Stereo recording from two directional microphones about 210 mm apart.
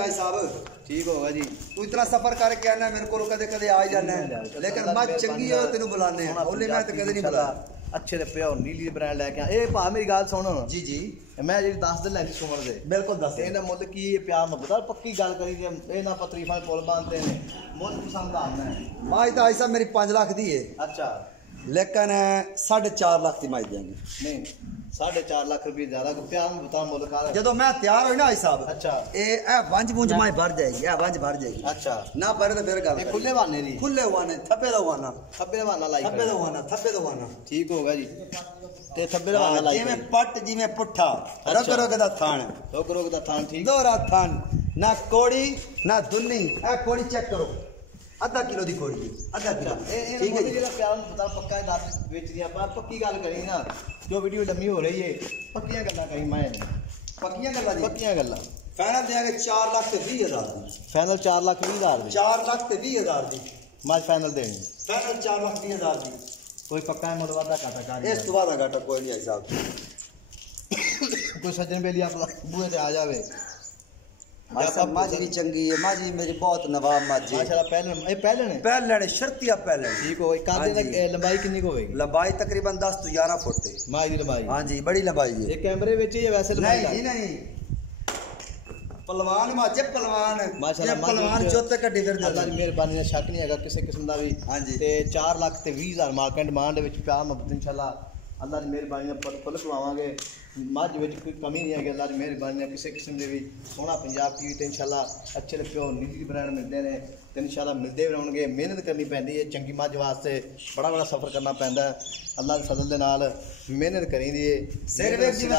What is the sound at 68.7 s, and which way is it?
A man's voice, 25° left (ahead or behind).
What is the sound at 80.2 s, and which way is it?
A man's voice, 30° left (ahead or behind).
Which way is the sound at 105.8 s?
45° left (ahead or behind).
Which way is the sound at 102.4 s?
50° left (ahead or behind).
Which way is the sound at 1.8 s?
55° right (ahead or behind).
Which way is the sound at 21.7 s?
40° right (ahead or behind).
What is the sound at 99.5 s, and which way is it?
A man's voice, 15° left (ahead or behind).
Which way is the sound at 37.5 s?
40° left (ahead or behind).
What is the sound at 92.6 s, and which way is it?
A man's voice, 25° left (ahead or behind).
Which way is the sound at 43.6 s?
30° left (ahead or behind).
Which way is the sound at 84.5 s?
10° left (ahead or behind).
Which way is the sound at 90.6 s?
30° left (ahead or behind).